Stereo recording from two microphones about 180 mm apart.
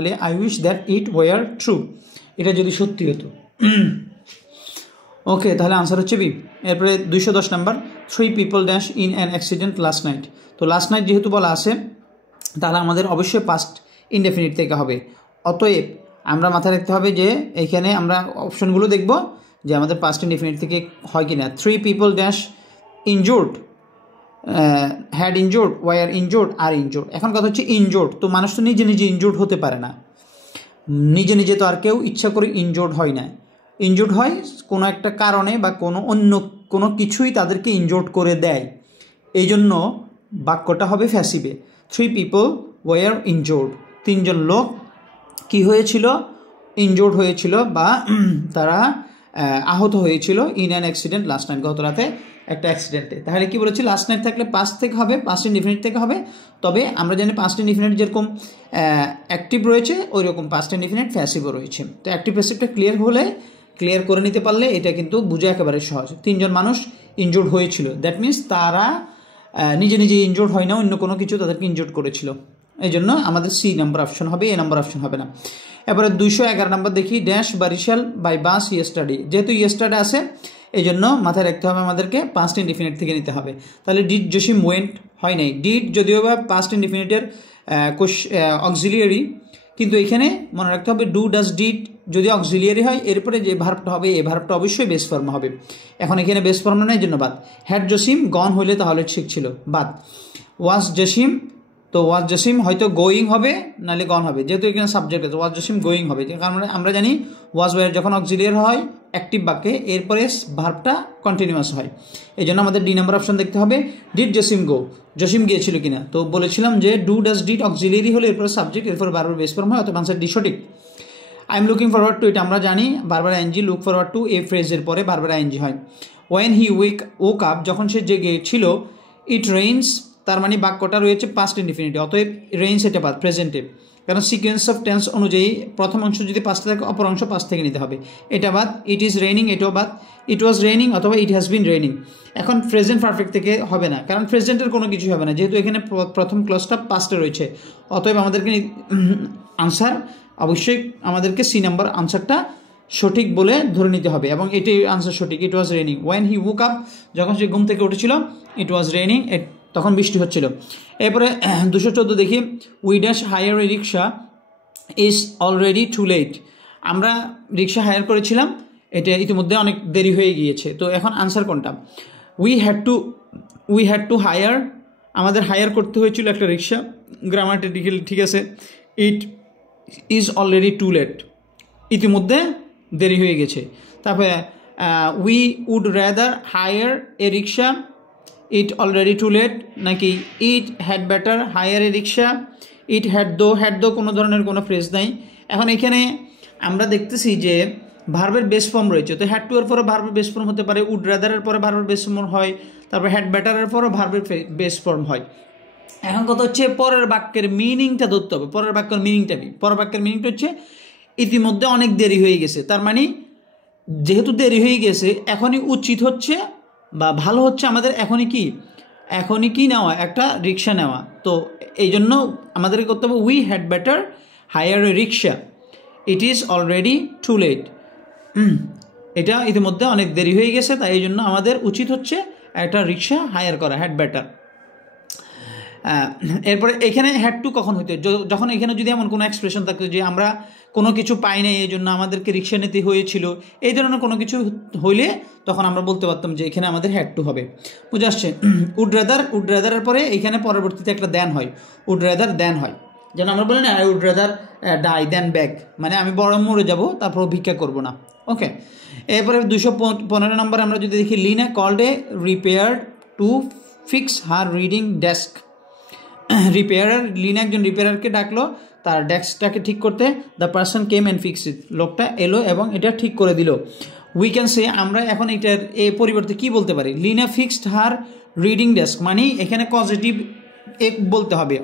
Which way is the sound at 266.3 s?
30° left (ahead or behind).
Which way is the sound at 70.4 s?
20° left (ahead or behind).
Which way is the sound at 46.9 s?
25° left (ahead or behind).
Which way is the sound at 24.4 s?
20° left (ahead or behind).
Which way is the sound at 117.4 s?
30° left (ahead or behind).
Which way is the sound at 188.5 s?
30° left (ahead or behind).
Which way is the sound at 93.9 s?
30° left (ahead or behind).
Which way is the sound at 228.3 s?
45° left (ahead or behind).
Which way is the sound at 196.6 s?
45° left (ahead or behind).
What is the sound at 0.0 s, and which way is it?
Speech, 25° left (ahead or behind).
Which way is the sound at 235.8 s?
45° left (ahead or behind).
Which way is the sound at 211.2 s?
40° left (ahead or behind).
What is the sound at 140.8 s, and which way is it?
Speech, 30° left (ahead or behind).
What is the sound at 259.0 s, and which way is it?
Speech, 35° left (ahead or behind).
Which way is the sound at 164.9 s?
30° left (ahead or behind).